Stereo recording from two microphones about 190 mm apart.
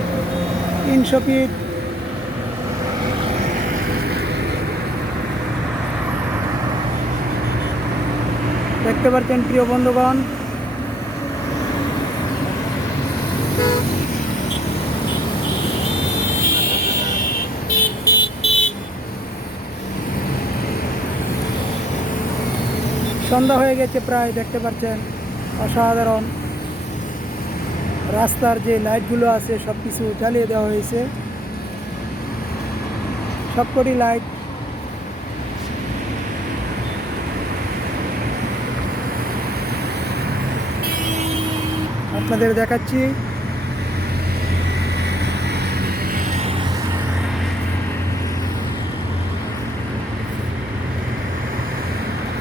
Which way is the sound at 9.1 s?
Centre (ahead or behind).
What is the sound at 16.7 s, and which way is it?
Vehicle, 50° left (ahead or behind).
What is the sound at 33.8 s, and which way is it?
Speech, 10° right (ahead or behind).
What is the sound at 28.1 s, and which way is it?
Speech, 5° right (ahead or behind).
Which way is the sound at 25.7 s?
10° right (ahead or behind).